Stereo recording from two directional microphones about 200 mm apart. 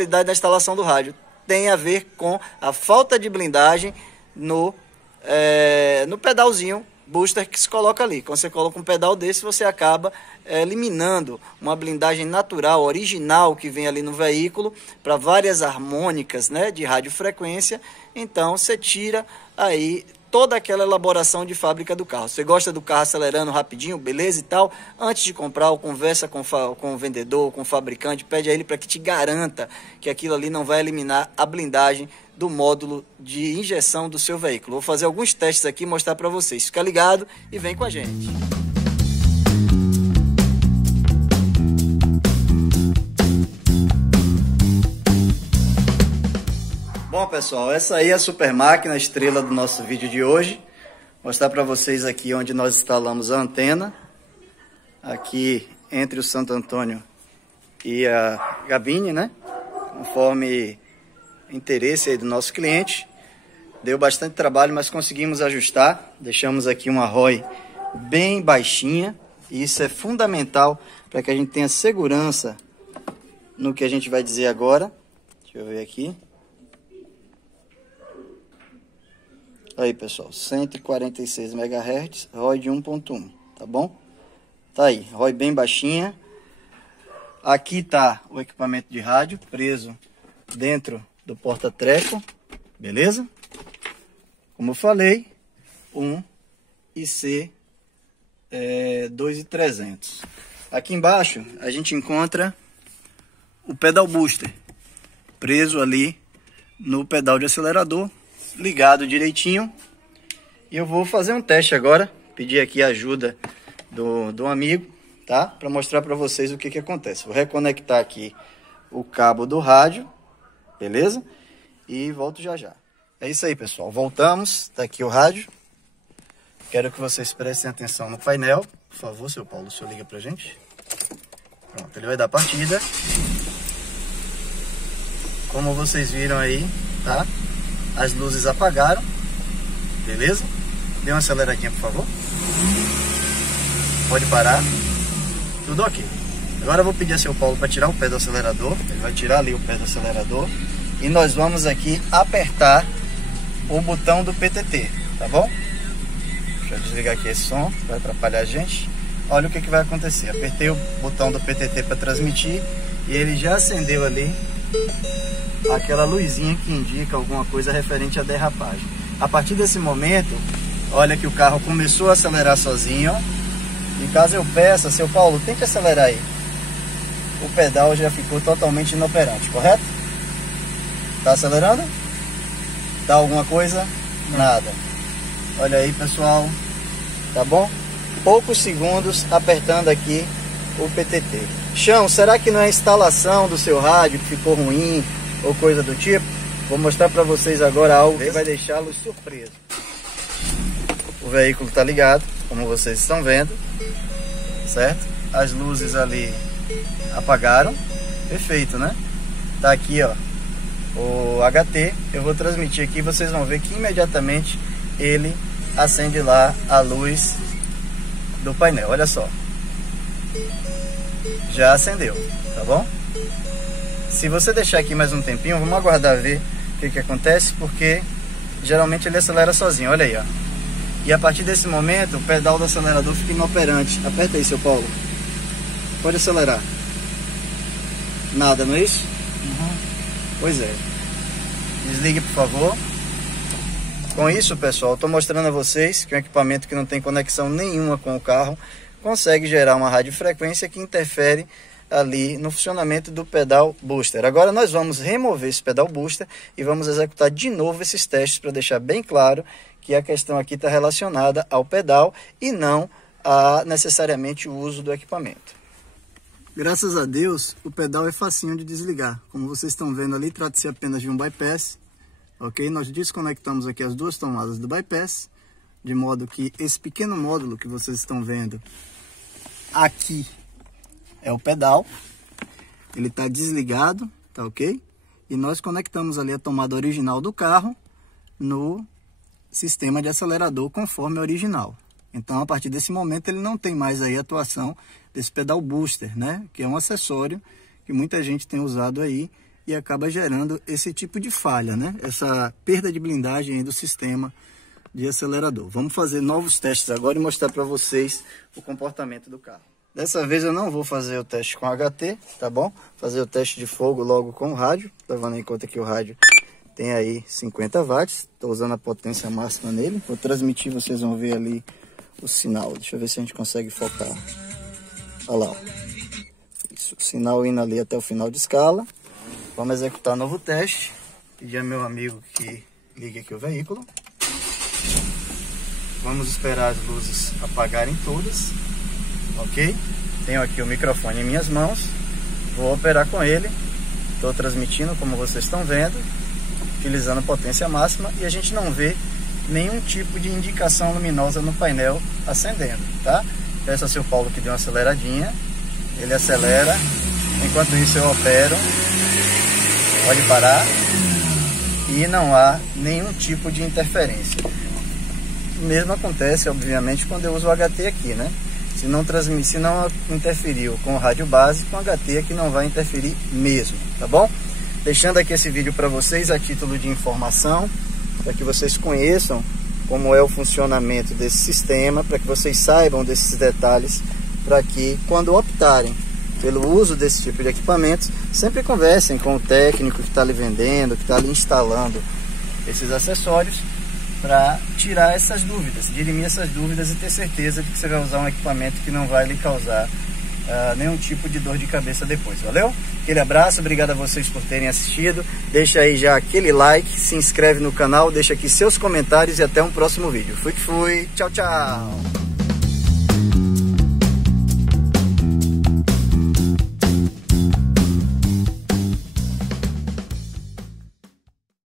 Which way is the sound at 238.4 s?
10° right (ahead or behind).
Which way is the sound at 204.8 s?
5° right (ahead or behind).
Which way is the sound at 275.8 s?
20° right (ahead or behind).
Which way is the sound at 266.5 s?
15° right (ahead or behind).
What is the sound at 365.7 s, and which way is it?
Speech, 10° left (ahead or behind).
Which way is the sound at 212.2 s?
10° right (ahead or behind).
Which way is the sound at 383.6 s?
40° right (ahead or behind).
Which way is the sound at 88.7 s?
25° right (ahead or behind).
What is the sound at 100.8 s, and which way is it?
Speech, 15° right (ahead or behind).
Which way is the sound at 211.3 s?
10° right (ahead or behind).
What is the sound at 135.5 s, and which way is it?
Speech, 10° right (ahead or behind).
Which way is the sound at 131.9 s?
5° right (ahead or behind).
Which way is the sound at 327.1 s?
15° right (ahead or behind).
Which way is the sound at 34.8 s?
Centre (ahead or behind).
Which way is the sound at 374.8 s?
10° left (ahead or behind).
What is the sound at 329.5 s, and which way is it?
Speech, centre (ahead or behind).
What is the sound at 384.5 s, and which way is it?
Speech, 20° right (ahead or behind).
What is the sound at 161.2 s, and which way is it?
Speech, 5° right (ahead or behind).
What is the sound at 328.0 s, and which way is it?
Speech, 15° right (ahead or behind).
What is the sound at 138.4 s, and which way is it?
Speech, 20° right (ahead or behind).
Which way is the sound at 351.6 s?
5° left (ahead or behind).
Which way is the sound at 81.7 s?
15° right (ahead or behind).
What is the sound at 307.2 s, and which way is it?
Speech, 20° right (ahead or behind).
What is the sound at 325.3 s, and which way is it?
Speech, 15° right (ahead or behind).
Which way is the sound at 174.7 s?
20° right (ahead or behind).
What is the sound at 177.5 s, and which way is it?
Speech, centre (ahead or behind).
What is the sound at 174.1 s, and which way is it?
Speech, 5° right (ahead or behind).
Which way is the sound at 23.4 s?
Centre (ahead or behind).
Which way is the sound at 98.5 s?
30° right (ahead or behind).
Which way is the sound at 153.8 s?
Centre (ahead or behind).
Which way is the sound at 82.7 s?
5° right (ahead or behind).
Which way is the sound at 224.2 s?
10° right (ahead or behind).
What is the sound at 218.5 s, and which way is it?
Speech, 10° right (ahead or behind).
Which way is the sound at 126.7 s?
Centre (ahead or behind).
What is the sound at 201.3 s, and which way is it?
Speech, 5° right (ahead or behind).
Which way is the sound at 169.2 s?
15° right (ahead or behind).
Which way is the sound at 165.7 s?
10° right (ahead or behind).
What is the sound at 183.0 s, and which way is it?
Speech, centre (ahead or behind).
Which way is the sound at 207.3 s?
10° right (ahead or behind).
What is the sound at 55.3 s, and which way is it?
Speech, 20° left (ahead or behind).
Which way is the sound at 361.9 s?
5° left (ahead or behind).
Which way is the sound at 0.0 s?
Centre (ahead or behind).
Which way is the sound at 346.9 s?
10° left (ahead or behind).